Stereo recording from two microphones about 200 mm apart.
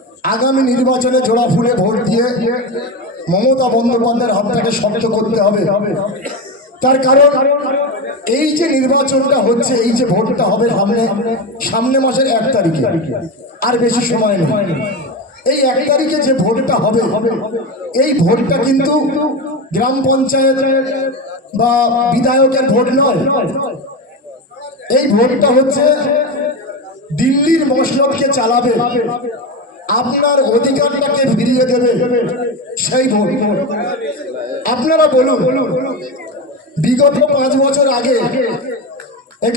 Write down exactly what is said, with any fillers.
আগামী নির্বাচনে জোড়া ফুলে ভোট দিয়ে মমতা বন্দ্যোপাধ্যায়ের হাতটাকে শক্ত করতে হবে। তার কারণ এই যে নির্বাচনটা হচ্ছে, এই যে ভোটটা হবে সামনে সামনে মাসের এক তারিখে, আর বেশি সময় নেই। এই এক তারিখে যে ভোটটা হবে, এই ভোটটা কিন্তু গ্রাম পঞ্চায়েত বা বিধায়কের ভোট নয়। এই ভোটটা হচ্ছে দিল্লির মসনদকে চালাবে, আপনার অধিকারটাকে ফিরিয়ে দেবে সেই ভোট। আপনারা বলুন, বিগত পাঁচ বছর আগে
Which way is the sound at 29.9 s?
45° left (ahead or behind).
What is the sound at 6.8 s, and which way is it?
A man's voice, 45° left (ahead or behind).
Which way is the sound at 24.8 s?
45° left (ahead or behind).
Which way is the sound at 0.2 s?
45° left (ahead or behind).